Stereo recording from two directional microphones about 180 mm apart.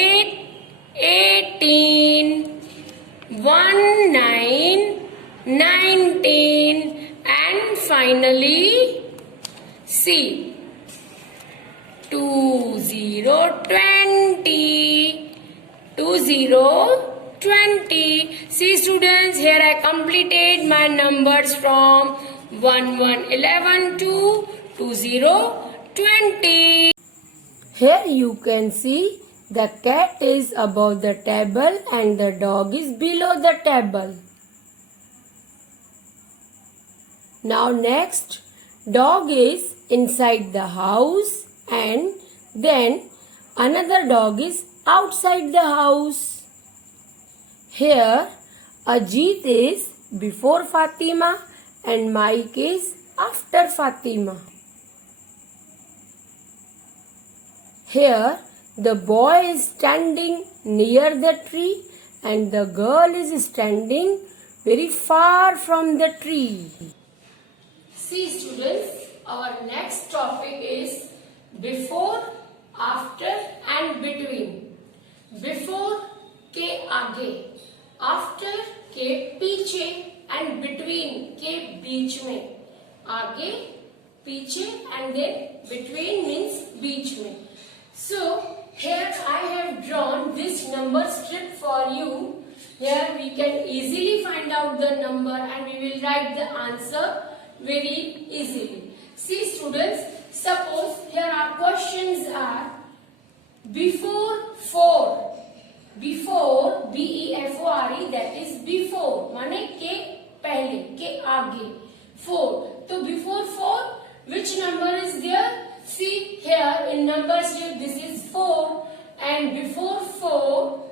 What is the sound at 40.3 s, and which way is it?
A woman's voice, 25° right (ahead or behind).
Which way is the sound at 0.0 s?
65° left (ahead or behind).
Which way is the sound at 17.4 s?
60° left (ahead or behind).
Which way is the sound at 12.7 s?
60° left (ahead or behind).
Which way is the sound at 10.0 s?
60° left (ahead or behind).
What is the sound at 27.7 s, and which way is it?
A woman's voice, 20° right (ahead or behind).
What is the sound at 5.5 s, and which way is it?
Female singing, 60° left (ahead or behind).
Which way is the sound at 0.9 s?
65° left (ahead or behind).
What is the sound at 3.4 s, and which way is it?
Music, 65° left (ahead or behind).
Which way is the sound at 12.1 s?
60° left (ahead or behind).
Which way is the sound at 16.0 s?
65° left (ahead or behind).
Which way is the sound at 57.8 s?
20° right (ahead or behind).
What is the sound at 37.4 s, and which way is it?
A woman's voice, 20° right (ahead or behind).